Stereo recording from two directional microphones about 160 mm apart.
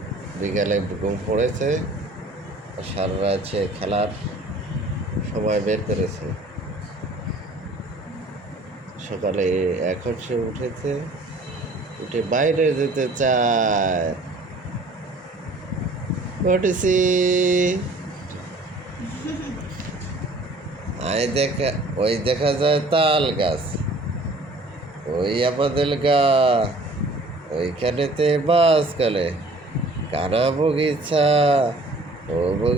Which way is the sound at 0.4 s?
50° right (ahead or behind).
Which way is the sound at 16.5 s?
55° right (ahead or behind).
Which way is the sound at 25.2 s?
30° right (ahead or behind).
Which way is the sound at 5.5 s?
50° right (ahead or behind).